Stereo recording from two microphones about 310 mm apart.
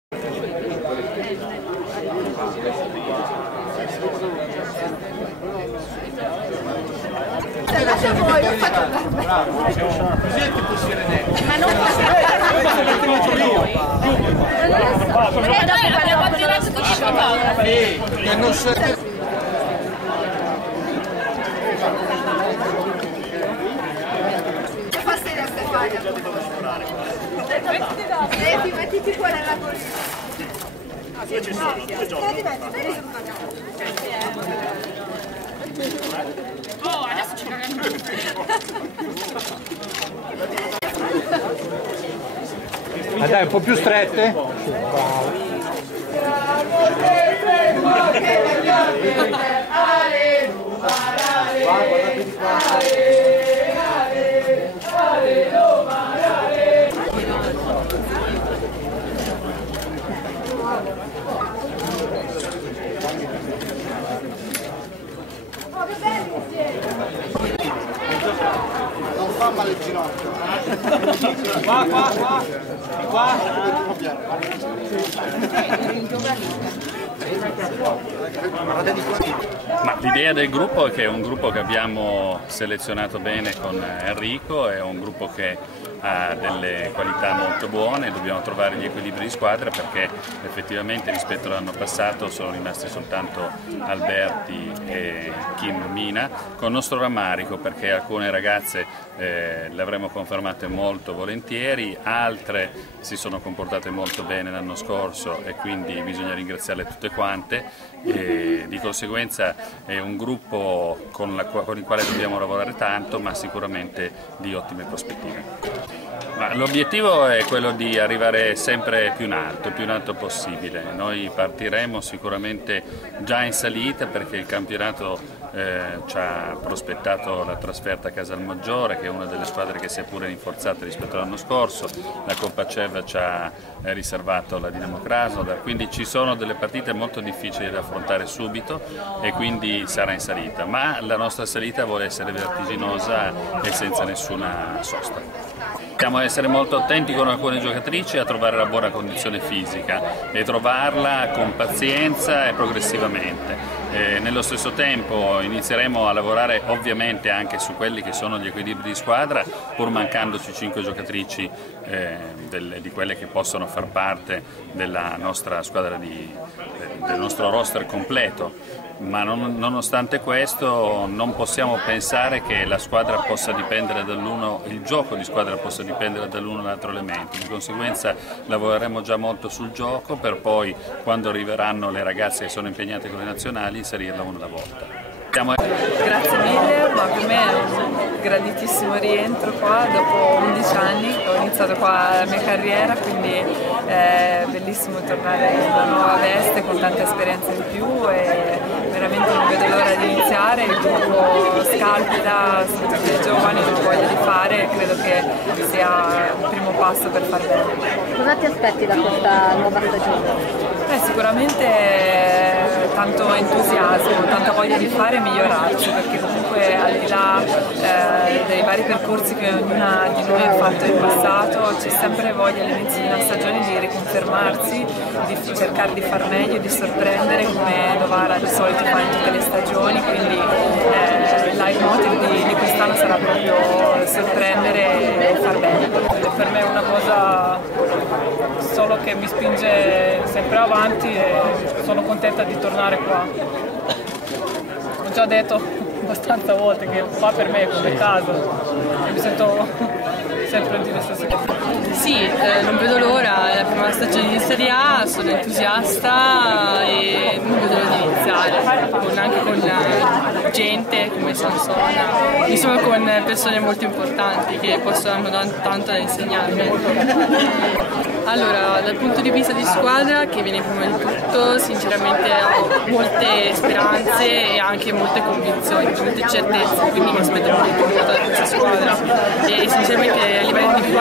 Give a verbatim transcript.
Lascia voi, ho fatto così è tipo Sirenetta. Ma non abbiamo tirato tutti i fotografi. Che non serve. Fa seria Stefania. Metti, mettiti qua nella corrida. Due ci sono, due giochi. Oh, adesso ci cagano. Ma dai, un po' più strette. Non fa male il ginocchio. Qua, qua, qua. Qua. Ma l'idea del gruppo è che è un gruppo che abbiamo selezionato bene con Enrico, è un gruppo che ha delle qualità molto buone, dobbiamo trovare gli equilibri di squadra perché effettivamente rispetto all'anno passato sono rimasti soltanto Alberti e Kim Mina, con nostro rammarico perché alcune ragazze eh, le avremmo confermate molto volentieri, altre si sono comportate molto bene l'anno scorso e quindi bisogna ringraziarle tutte quante. E di conseguenza è un gruppo con, la, con il quale dobbiamo lavorare tanto, ma sicuramente di ottime prospettive. L'obiettivo è quello di arrivare sempre più in alto, il più in alto possibile. Noi partiremo sicuramente già in salita perché il campionato eh, ci ha prospettato la trasferta a Casalmaggiore, che è una delle squadre che si è pure rinforzata rispetto all'anno scorso, la Coppa CEV ci ha riservato la Dinamo Krasnodar, quindi ci sono delle partite molto difficili da affrontare subito e quindi sarà in salita, ma la nostra salita vuole essere vertiginosa e senza nessuna sosta. Dobbiamo essere molto attenti con alcune giocatrici a trovare la buona condizione fisica e trovarla con pazienza e progressivamente. E nello stesso tempo inizieremo a lavorare ovviamente anche su quelli che sono gli equilibri di squadra, pur mancandoci cinque giocatrici eh, delle, di quelle che possono far parte della nostra squadra, di, del nostro roster completo. Ma non, nonostante questo non possiamo pensare che la squadra possa dipendere dall'uno, il gioco di squadra possa dipendere dall'uno o dall'altro elemento. Di conseguenza lavoreremo già molto sul gioco per poi, quando arriveranno le ragazze che sono impegnate con le nazionali, inserirla una alla volta. Siamo... Grazie mille, ma per me è un graditissimo rientro qua dopo undici anni che ho iniziato qua la mia carriera, quindi è bellissimo tornare in una nuova veste con tante esperienze in più e veramente non vedo l'ora di iniziare. Il gruppo scalpita, sono tutti giovani, non voglio di fare, credo che sia il primo passo per far bene. Cosa ti aspetti da questa nuova stagione? Beh, sicuramente tanto entusiasmo, tanta voglia di fare e migliorarci, perché comunque al di là eh, dei vari percorsi che ognuna di noi ha fatto in passato c'è sempre voglia all'inizio di una stagione di riconfermarsi, di cercare di far meglio, di sorprendere come Novara di solito fa in tutte le stagioni, quindi eh, il live motive di, di quest'anno sarà proprio sorprendere e far bene. Per me è una cosa solo che mi spinge sempre avanti e sono contenta di tornare qua. Ho già detto abbastanza volte che qua per me è come casa, mi sento sempre a dire le stesse cose. Sì, eh, non vedo l'ora, è la prima stagione di Serie A, sono entusiasta e non vedo l'ora di iniziare, con, anche con uh, gente come Sansona, insomma con persone molto importanti che possono hanno tanto da insegnarmi. Allora, dal punto di vista di squadra, che viene prima di tutto, sinceramente ho molte speranze e anche molte convinzioni, molte certezze, quindi mi aspetto molto molto da questa squadra e sinceramente a livello individuale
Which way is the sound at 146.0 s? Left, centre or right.
Centre.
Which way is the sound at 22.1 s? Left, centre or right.
Centre.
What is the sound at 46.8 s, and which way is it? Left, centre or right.
Chatter, centre.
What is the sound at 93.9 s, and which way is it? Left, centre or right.
Speech, centre.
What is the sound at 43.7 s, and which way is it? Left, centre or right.
Speech, centre.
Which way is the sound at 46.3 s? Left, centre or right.
Centre.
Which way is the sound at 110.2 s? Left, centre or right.
Centre.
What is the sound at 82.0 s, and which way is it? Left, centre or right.
Speech, left.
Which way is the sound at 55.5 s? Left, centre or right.
Centre.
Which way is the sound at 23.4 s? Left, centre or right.
Centre.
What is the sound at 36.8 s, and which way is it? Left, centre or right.
Speech, centre.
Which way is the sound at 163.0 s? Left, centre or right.
Centre.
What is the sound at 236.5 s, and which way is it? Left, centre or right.
Speech, centre.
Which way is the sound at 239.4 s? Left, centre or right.
Centre.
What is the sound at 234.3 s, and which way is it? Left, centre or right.
Chatter, centre.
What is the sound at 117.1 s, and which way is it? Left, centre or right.
Speech, centre.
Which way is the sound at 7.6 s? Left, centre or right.
Centre.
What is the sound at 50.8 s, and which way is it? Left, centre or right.
Choir, centre.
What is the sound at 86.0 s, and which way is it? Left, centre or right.
Speech, centre.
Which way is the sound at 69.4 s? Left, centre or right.
Centre.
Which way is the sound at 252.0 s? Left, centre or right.
Centre.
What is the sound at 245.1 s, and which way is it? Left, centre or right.
Speech, centre.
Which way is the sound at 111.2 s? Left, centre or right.
Centre.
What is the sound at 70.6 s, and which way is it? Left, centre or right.
Speech, centre.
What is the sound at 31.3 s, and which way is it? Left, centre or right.
Speech, centre.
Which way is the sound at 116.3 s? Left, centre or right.
Centre.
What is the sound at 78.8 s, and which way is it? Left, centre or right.
Speech, centre.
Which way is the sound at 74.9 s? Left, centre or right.
Centre.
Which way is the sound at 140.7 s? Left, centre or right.
Centre.